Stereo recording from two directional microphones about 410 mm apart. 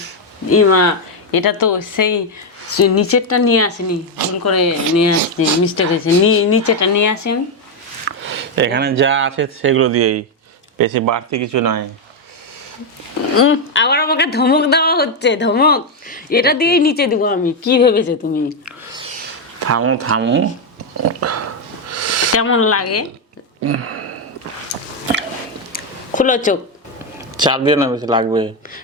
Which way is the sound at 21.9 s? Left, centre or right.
Right.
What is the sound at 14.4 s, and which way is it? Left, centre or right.
A woman's voice, left.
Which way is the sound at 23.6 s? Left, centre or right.
Right.